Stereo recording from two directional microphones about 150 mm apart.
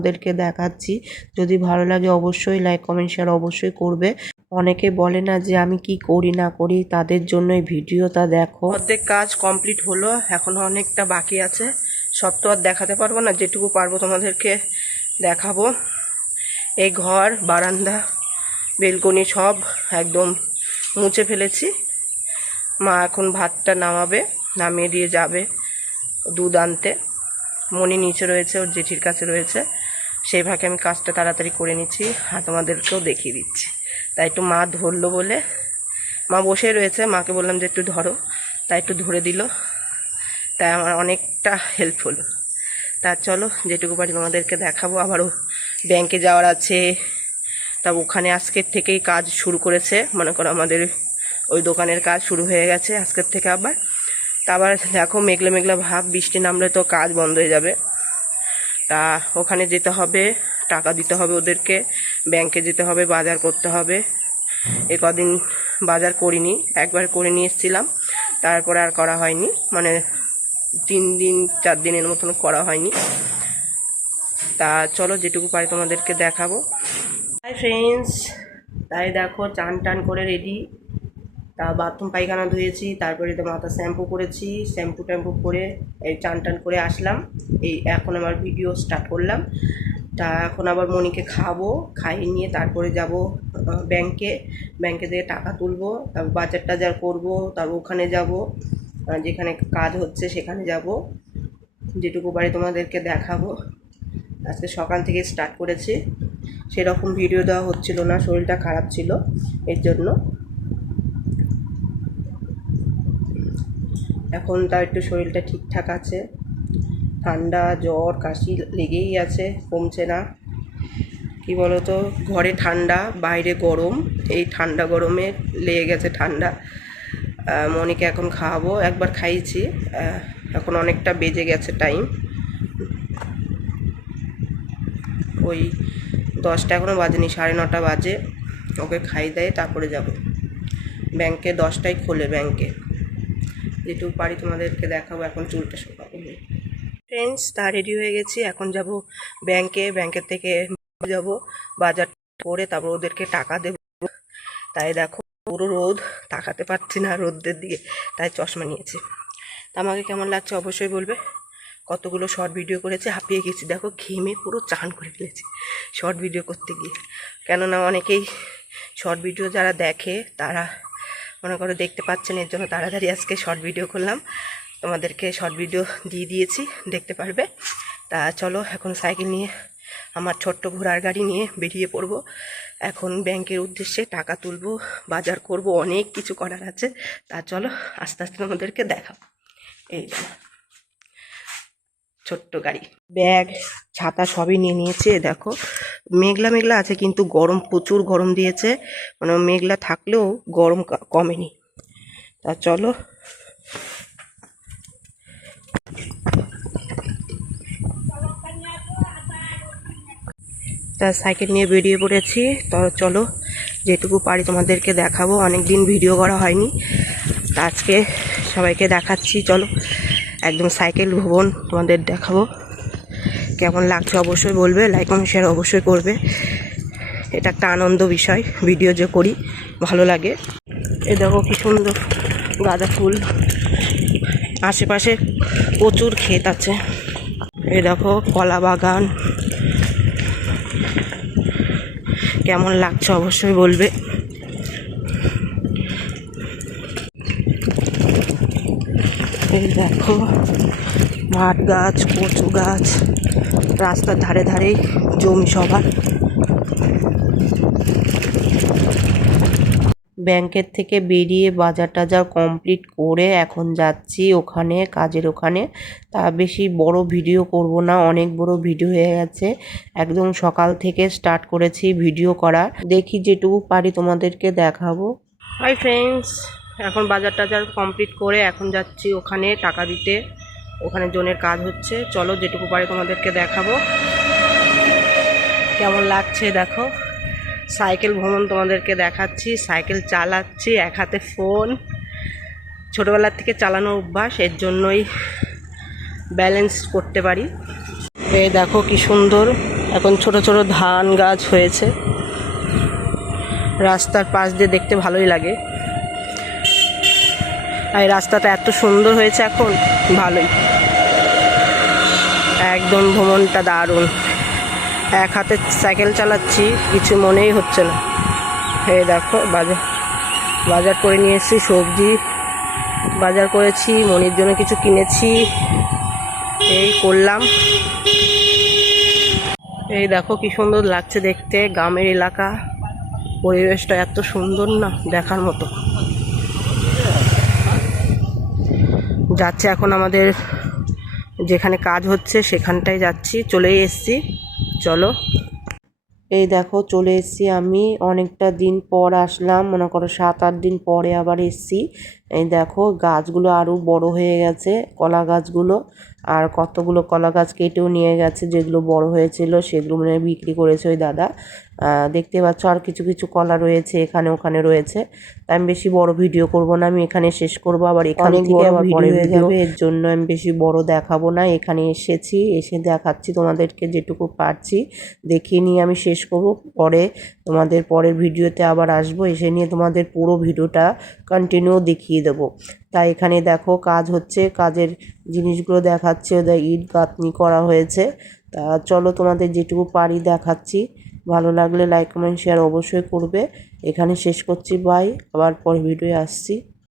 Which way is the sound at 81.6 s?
10° left (ahead or behind).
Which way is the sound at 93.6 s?
10° left (ahead or behind).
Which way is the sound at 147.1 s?
Centre (ahead or behind).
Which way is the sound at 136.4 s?
5° left (ahead or behind).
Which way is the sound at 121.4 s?
5° right (ahead or behind).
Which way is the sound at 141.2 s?
Centre (ahead or behind).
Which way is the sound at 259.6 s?
5° right (ahead or behind).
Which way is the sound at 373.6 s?
20° right (ahead or behind).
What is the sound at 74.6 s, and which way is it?
Speech, centre (ahead or behind).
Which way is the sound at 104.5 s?
5° left (ahead or behind).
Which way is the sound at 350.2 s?
20° right (ahead or behind).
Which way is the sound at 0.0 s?
5° right (ahead or behind).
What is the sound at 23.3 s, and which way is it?
Speech, centre (ahead or behind).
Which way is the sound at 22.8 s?
Centre (ahead or behind).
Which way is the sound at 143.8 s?
5° left (ahead or behind).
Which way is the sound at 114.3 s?
5° left (ahead or behind).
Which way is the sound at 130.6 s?
5° left (ahead or behind).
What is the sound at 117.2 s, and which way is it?
Speech, 5° left (ahead or behind).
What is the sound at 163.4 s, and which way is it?
Speech, centre (ahead or behind).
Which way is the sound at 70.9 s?
5° left (ahead or behind).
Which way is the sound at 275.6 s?
5° left (ahead or behind).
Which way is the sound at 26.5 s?
Centre (ahead or behind).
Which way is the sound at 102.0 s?
5° left (ahead or behind).